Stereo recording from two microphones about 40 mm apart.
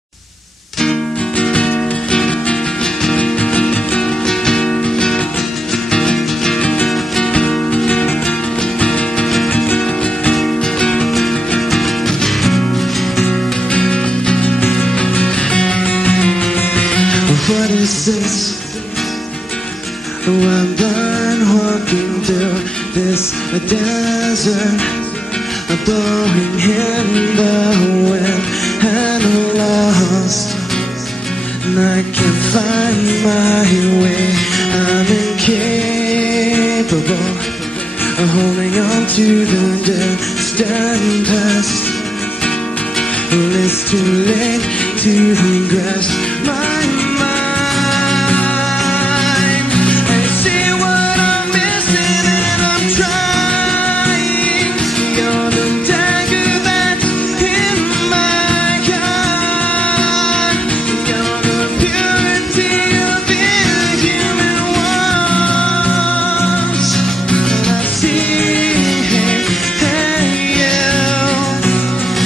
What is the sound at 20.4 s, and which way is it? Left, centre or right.
Music, left.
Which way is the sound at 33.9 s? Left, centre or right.
Left.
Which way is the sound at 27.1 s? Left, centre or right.
Left.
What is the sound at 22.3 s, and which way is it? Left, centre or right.
Music, centre.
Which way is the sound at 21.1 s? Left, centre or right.
Centre.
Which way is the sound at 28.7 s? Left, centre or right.
Left.